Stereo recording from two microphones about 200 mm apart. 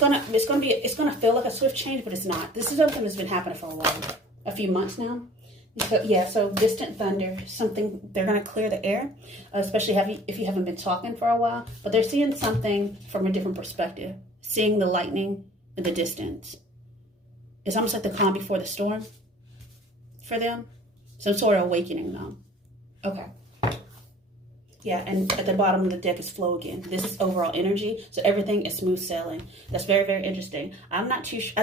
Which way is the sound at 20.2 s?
35° right (ahead or behind).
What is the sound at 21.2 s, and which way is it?
Speech, 35° right (ahead or behind).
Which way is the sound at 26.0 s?
30° right (ahead or behind).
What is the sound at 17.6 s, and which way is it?
Speech, 35° right (ahead or behind).